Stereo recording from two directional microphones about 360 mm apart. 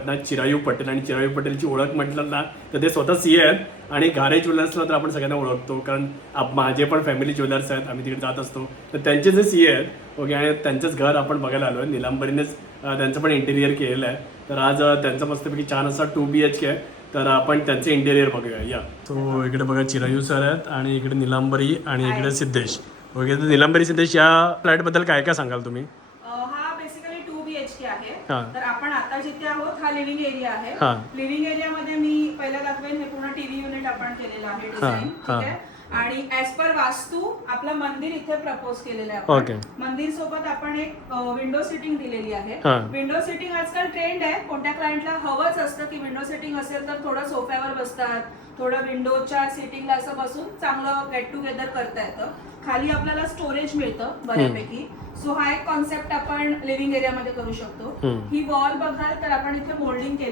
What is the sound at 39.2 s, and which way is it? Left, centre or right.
A man's voice, centre.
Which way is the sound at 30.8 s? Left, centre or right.
Centre.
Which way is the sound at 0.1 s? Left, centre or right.
Centre.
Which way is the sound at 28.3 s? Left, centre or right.
Centre.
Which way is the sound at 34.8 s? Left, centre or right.
Centre.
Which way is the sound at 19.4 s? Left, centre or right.
Centre.